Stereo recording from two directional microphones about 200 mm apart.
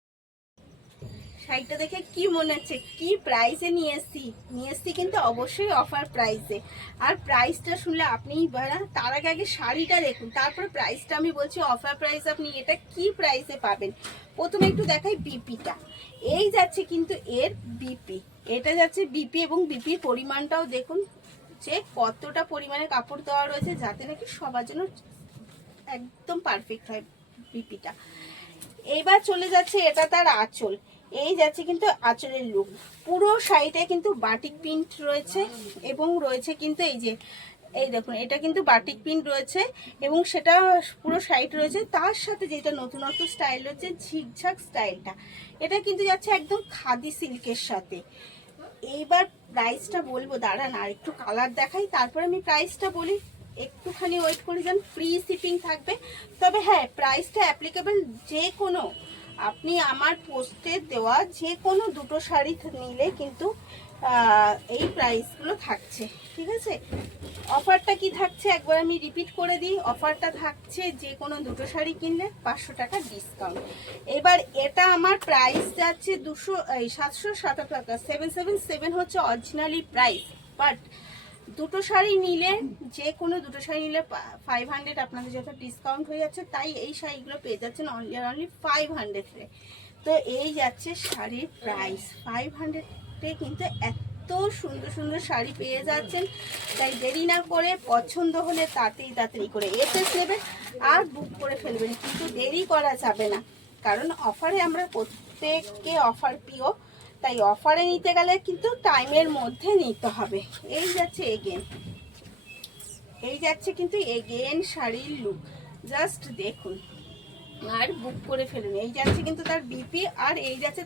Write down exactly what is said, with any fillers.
শাড়িটা দেখে কি মনে হচ্ছে কি প্রাইসে নিয়ে এসছি নিয়ে এসছি কিন্তু অবশ্যই অফার প্রাইসে। আর প্রাইসটা শুনলে আপনিই তার আগে আগে শাড়িটা দেখুন, তারপর প্রাইসটা আমি বলছি অফার প্রাইস। আপনি এটা কি প্রাইসে পাবেন প্রথমে একটু দেখাই বিপিটা। এই যাচ্ছে কিন্তু এর বিপি, এটা যাচ্ছে বিপি এবং বিপির পরিমাণটাও দেখুন যে কতটা পরিমাণে কাপড় দেওয়া রয়েছে যাতে নাকি সবার জন্য একদম পারফেক্ট হয় বিপিটা। এইবার চলে যাচ্ছে এটা তার আঁচল। এই যাচ্ছে কিন্তু আঁচলের লুক, পুরো শাড়িটায় কিন্তু বাটিক প্রিন্ট রয়েছে এবং রয়েছে কিন্তু এই যে এই দেখুন এটা কিন্তু বাটিক প্রিন্ট রয়েছে এবং সেটা পুরো শাড়িটা রয়েছে। তার সাথে যেটা নতুনত্ব স্টাইল হচ্ছে ঝিকঝাক স্টাইলটা, এটা কিন্তু যাচ্ছে একদম খাদি সিল্কের সাথে। এইবার প্রাইসটা বলবো, দাঁড়ান আর একটু কালার দেখাই তারপর আমি প্রাইসটা বলি, একটুখানি ওয়েট করে যান। ফ্রি শিপিং থাকবে, তবে হ্যাঁ প্রাইসটা অ্যাপ্লিকেবল যে কোনো আপনি আমার পোস্টে দেওয়া যে কোনো দুটো শাড়ি নিলে কিন্তু এই প্রাইসগুলো থাকছে, ঠিক আছে। অফারটা কি থাকছে একবার আমি রিপিট করে দিই, অফারটা থাকছে যে কোনো দুটো শাড়ি কিনলে পাঁচশো টাকা ডিসকাউন্ট। এবার এটা আমার প্রাইস যাচ্ছে দুশো এই সাতশো সাতাশ টাকা, সেভেন সেভেন সেভেন হচ্ছে অরিজিনালি প্রাইস। বাট দুটো শাড়ি নিলে যে কোনো দুটো শাড়ি নিলে ফাইভ হান্ড্রেড আপনাদের যত ডিসকাউন্ট হয়ে যাচ্ছে, তাই এই শাড়িগুলো পেয়ে যাচ্ছেন অনলি আর অনলি ফাইভ হান্ড্রেডে। তো এই যাচ্ছে শাড়ির প্রাইস, ফাইভ হান্ড্রেডে কিন্তু এত সুন্দর সুন্দর শাড়ি পেয়ে যাচ্ছেন। তাই দেরি না করে পছন্দ হলে তাড়াতাড়ি তাড়াতাড়ি করে এসে নেবেন আর বুক করে ফেলবেন, কিন্তু দেরি করা যাবে না, কারণ অফারে আমরা প্রত্যেককে অফার প্রিয়, তাই অফারে নিতে গেলে কিন্তু টাইমের মধ্যে নিতে হবে। এই যাচ্ছে এগেন, এই যাচ্ছে কিন্তু এগেন শাড়ির লুক, জাস্ট দেখুন আর বুক করে ফেলুন। এই যাচ্ছে কিন্তু তার বিপি আর এই যাচ্ছে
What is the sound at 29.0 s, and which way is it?
A woman's voice, 20° left (ahead or behind).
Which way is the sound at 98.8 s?
20° left (ahead or behind).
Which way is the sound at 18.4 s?
25° left (ahead or behind).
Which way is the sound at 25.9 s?
20° left (ahead or behind).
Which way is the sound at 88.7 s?
20° left (ahead or behind).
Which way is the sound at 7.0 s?
20° left (ahead or behind).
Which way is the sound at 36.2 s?
25° left (ahead or behind).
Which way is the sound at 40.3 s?
25° left (ahead or behind).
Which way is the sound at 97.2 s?
20° left (ahead or behind).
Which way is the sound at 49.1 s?
15° left (ahead or behind).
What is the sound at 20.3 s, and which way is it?
A woman's voice, 20° left (ahead or behind).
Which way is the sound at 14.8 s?
20° left (ahead or behind).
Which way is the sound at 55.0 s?
20° left (ahead or behind).